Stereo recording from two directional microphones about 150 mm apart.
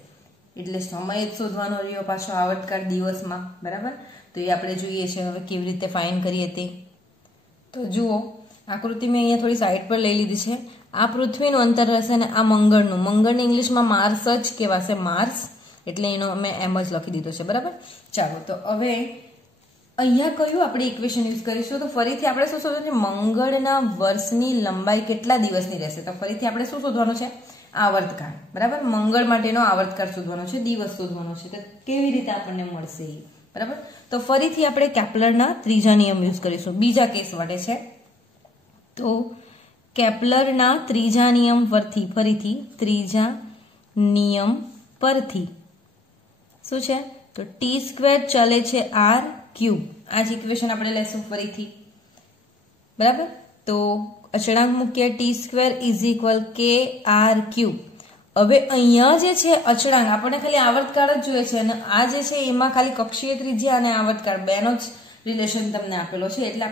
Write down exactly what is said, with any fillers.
એટલે સમય જ શોધવાનો રહ્યો પાછો આવર્તકાળ દિવસમાં, બરાબર। તો એ આપણે જોઈએ છે હવે કેવી રીતે ફાઇન્ડ કરીએ તે। તો જુઓ આકૃતિ મેં અહીંયા થોડી સાઈડ પર લઈ લીધી છે। આ પૃથ્વીનું અંતર રહેશે અને આ મંગળનું, મંગળને ઇંગ્લિશમાં માર્સ જ કહેવાશે, માર્સ, એટલે એનો મેં એમ જ લખી દીધો છે, બરાબર। ચાલો તો હવે અહીંયા કયું આપણે ઇક્વેશન યુઝ કરીશું? તો ફરીથી આપણે શું શોધવાનું છે? મંગળના વર્ષની લંબાઈ કેટલા દિવસની રહેશે? તો ફરીથી આપણે શું શોધવાનું છે? આવર્તકાળ, બરાબર। મંગળ માટેનો આવર્તકાળ શોધવાનો છે, દિવસ શોધવાનો છે। તો કેવી રીતે આપણને મળશે, બરાબર? તો ફરીથી આપણે કેપ્લરના ત્રીજા નિયમ યુઝ કરીશું, બીજા કેસ માટે છે। તો કેપ્લરના ત્રીજા નિયમ પરથી, ફરીથી ત્રીજા નિયમ પરથી શું છે? તો ટી સ્ક્વેર ચલે છે આર ક્યુબ, આ જ ઇક્વેશન આપણે લેશું ફરીથી, બરાબર। તો અચળાંક મૂકીએ, ટી સ્ક્વેર ઇઝ ઇક્વલ કે આર ક્યુબ। હવે અહીંયા જે છે અચળાંક, આપણને ખાલી આવર્તકાળ જ જોઈએ છે અને આ જે છે એમાં ખાલી કક્ષીય ત્રિજ્યા અને આવર્તકાળ બેનો જ રિલેશન તમને આપેલો છે, એટલે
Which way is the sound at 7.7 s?
30° left (ahead or behind).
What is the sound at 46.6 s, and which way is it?
A woman's voice, 40° left (ahead or behind).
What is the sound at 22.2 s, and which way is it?
A woman's voice, 20° left (ahead or behind).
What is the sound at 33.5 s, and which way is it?
A woman's voice, 25° left (ahead or behind).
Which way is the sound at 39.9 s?
40° left (ahead or behind).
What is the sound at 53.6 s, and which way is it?
A woman's voice, 40° left (ahead or behind).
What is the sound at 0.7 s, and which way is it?
A man's voice, 20° left (ahead or behind).